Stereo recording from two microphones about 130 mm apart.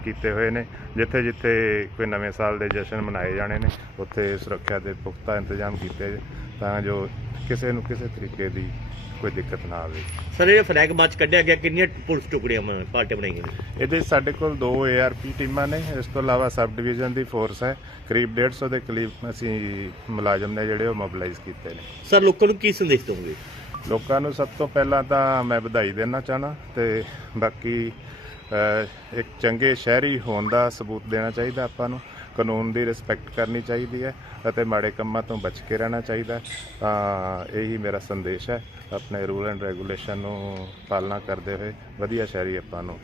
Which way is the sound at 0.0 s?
10° right (ahead or behind).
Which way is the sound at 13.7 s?
40° right (ahead or behind).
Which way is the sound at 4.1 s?
30° right (ahead or behind).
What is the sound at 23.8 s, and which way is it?
Speech, 35° right (ahead or behind).